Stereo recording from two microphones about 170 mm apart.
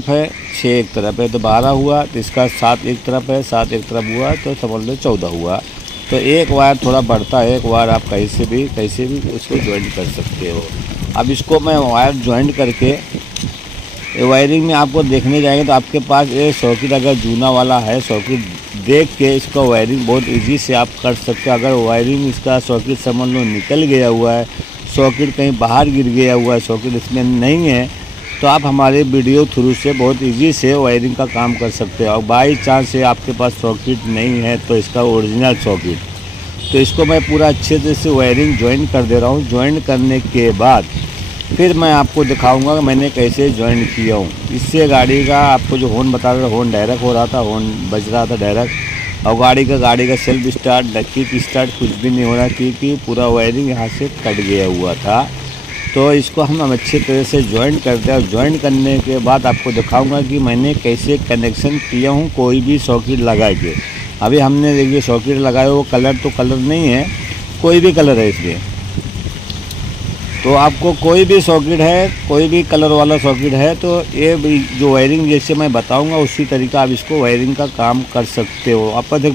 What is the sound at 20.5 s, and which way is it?
Speech, 10° right (ahead or behind).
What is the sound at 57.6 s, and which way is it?
Speech, 10° right (ahead or behind).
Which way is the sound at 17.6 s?
10° right (ahead or behind).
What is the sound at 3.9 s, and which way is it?
Speech, 10° left (ahead or behind).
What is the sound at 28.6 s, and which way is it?
Speech, 10° left (ahead or behind).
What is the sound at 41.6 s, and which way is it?
Speech, 10° right (ahead or behind).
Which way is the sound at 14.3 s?
10° right (ahead or behind).